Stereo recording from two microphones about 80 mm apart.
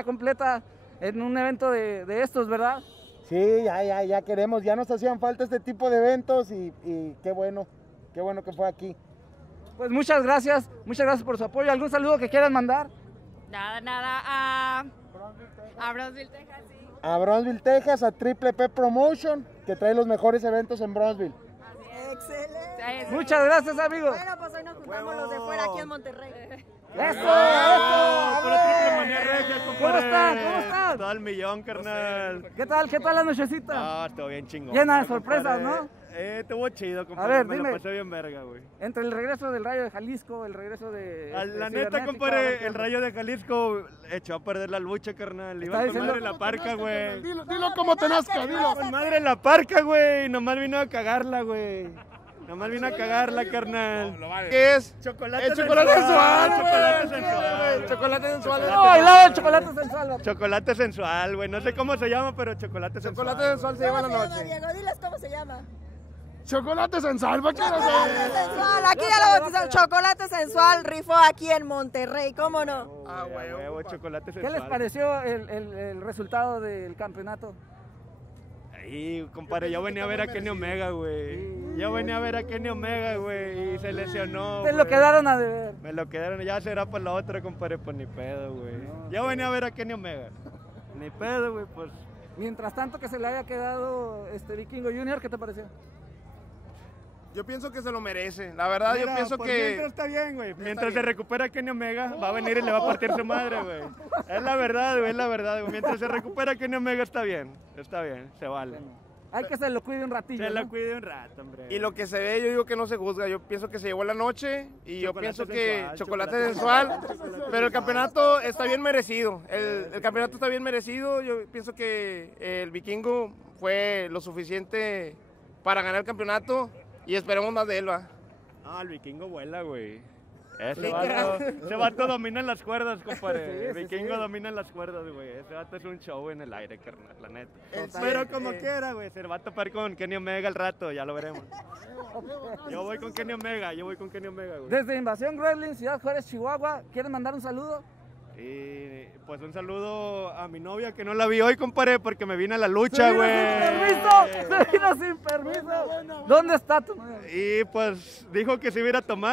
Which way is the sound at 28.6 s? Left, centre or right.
Left.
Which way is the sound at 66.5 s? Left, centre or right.
Centre.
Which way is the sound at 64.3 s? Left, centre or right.
Left.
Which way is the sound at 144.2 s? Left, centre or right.
Right.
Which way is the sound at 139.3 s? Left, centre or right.
Centre.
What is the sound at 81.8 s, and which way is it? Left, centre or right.
Speech, left.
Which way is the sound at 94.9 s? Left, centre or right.
Right.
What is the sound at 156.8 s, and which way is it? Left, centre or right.
Speech, right.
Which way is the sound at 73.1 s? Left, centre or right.
Centre.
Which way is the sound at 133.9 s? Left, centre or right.
Centre.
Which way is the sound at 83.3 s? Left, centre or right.
Centre.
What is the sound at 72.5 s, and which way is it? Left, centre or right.
Speech, left.